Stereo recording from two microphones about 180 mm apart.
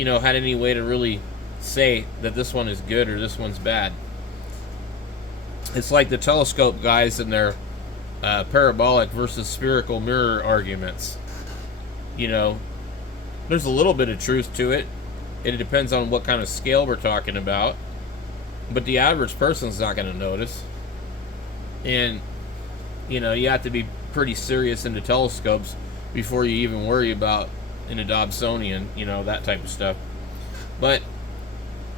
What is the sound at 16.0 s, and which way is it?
Speech, 50° left (ahead or behind).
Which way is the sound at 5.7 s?
70° left (ahead or behind).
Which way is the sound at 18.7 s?
55° left (ahead or behind).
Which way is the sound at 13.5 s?
45° left (ahead or behind).